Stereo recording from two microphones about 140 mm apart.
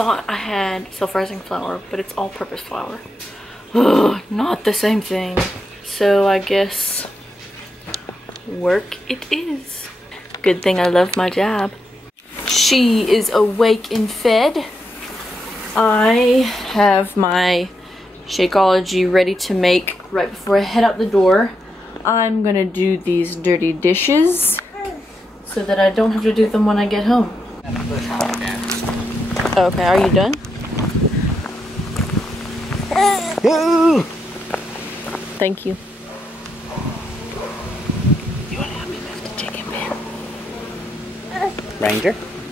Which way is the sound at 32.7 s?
5° left (ahead or behind).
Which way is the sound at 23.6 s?
15° left (ahead or behind).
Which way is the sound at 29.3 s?
Centre (ahead or behind).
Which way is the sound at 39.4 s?
10° left (ahead or behind).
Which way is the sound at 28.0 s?
Centre (ahead or behind).